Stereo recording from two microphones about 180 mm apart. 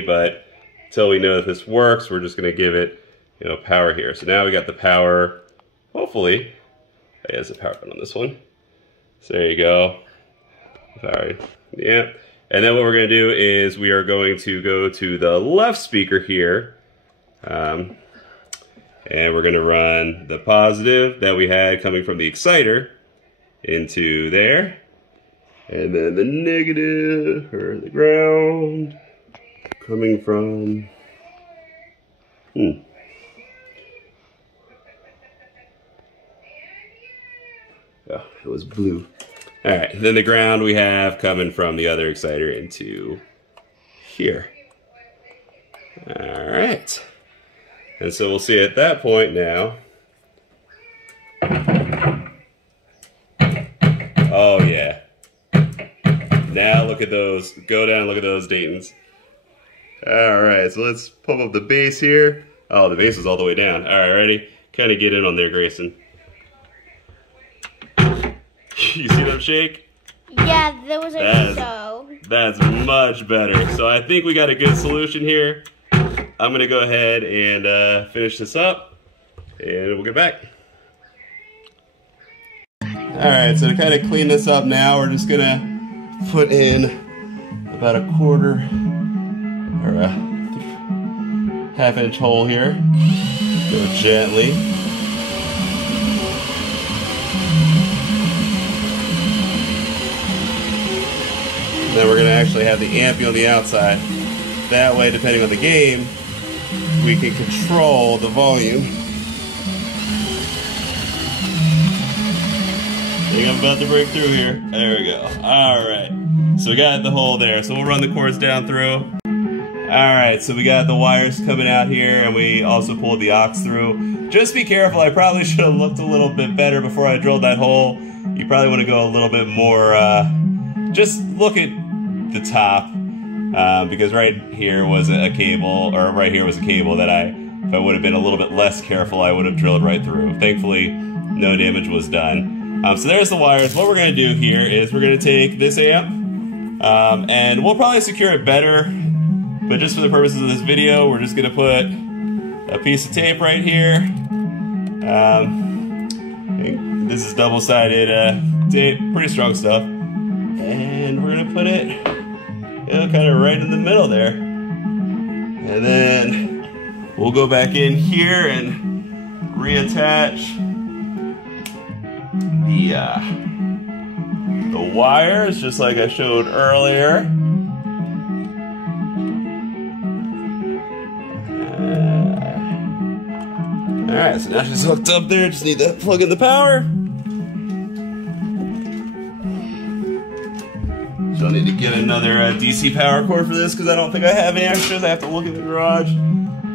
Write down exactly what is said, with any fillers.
but until we know that this works, we're just going to give it, you know, power here. So now we got the power, hopefully. Oh, yeah, there's a power button on this one. So there you go. Sorry. Yeah. And then what we're going to do is we are going to go to the left speaker here. Um, and we're going to run the positive that we had coming from the exciter into there. And then the negative, or the ground, coming from... Hmm. Oh, it was blue. All right, then the ground we have coming from the other exciter into here. All right. And so we'll see at that point now. Oh yeah. Now look at those. Go down, look at those Daytons. All right, so let's pump up the bass here. Oh, the bass is all the way down. All right, ready? Kind of get in on there, Grayson. You see them shake? Yeah, there was a that so. Is, that's much better. So I think we got a good solution here. I'm going to go ahead and uh, finish this up, and we'll get back. Alright, so to kind of clean this up now, we're just going to put in about a quarter or a half inch hole here. Go gently. Then we're going to actually have the ampy on the outside. That way, depending on the game, we can control the volume. I think I'm about to break through here. There we go. Alright. So we got the hole there. So we'll run the cords down through. Alright, so we got the wires coming out here, and we also pulled the aux through. Just be careful. I probably should have looked a little bit better before I drilled that hole. You probably want to go a little bit more... Uh, just look at the top, um, because right here was a cable, or right here was a cable that I, if I would have been a little bit less careful, I would have drilled right through. Thankfully, no damage was done. Um, so there's the wires. What we're going to do here is we're going to take this amp, um, and we'll probably secure it better, but just for the purposes of this video, we're just going to put a piece of tape right here. Um, this is double-sided uh, tape, pretty strong stuff. And we're gonna put it, you know, kind of right in the middle there. And then we'll go back in here and reattach the uh, the wires, just like I showed earlier. Uh, all right, so now she's hooked up there. Just need to plug in the power. Don't need to get another uh, D C power cord for this because I don't think I have any extras. I have to look in the garage.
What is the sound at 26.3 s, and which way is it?
Speech, 20° left (ahead or behind).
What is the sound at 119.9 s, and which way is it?
Music, 40° left (ahead or behind).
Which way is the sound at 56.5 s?
40° left (ahead or behind).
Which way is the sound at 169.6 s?
20° left (ahead or behind).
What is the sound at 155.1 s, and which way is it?
Music, 50° left (ahead or behind).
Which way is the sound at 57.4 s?
45° left (ahead or behind).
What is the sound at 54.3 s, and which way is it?
Beatboxing, 35° left (ahead or behind).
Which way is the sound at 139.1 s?
45° left (ahead or behind).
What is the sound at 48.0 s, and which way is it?
Speech, 40° left (ahead or behind).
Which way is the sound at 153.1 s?
50° left (ahead or behind).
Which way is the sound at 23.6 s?
45° left (ahead or behind).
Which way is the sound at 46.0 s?
35° left (ahead or behind).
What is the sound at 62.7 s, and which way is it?
Speech, 55° left (ahead or behind).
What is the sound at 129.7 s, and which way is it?
Music, 35° left (ahead or behind).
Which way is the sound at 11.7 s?
30° left (ahead or behind).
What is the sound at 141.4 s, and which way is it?
Speech, 50° left (ahead or behind).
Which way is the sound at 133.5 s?
30° left (ahead or behind).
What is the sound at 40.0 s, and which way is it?
Speech, 35° left (ahead or behind).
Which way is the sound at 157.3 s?
55° left (ahead or behind).